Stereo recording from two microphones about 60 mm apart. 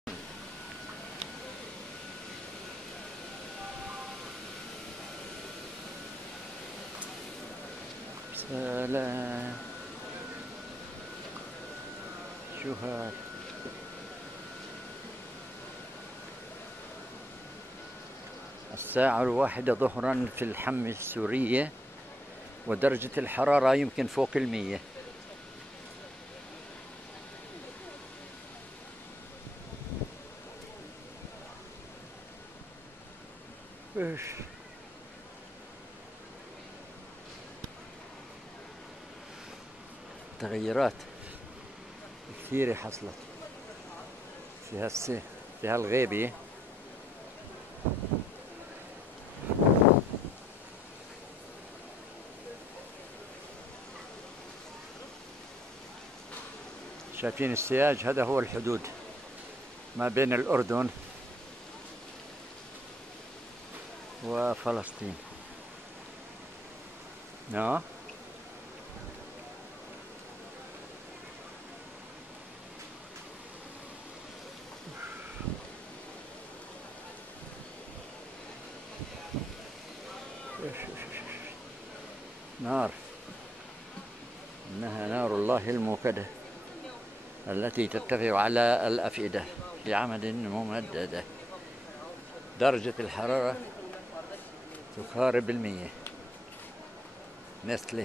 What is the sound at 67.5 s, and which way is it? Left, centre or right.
Speech, right.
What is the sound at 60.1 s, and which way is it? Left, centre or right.
Speech, right.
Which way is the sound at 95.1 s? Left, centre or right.
Centre.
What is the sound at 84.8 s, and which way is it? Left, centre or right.
Speech, right.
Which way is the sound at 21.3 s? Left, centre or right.
Right.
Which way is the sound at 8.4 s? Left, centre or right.
Right.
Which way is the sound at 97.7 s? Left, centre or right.
Centre.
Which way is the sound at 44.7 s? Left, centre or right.
Right.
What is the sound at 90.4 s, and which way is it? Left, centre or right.
Speech, centre.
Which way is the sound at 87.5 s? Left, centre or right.
Right.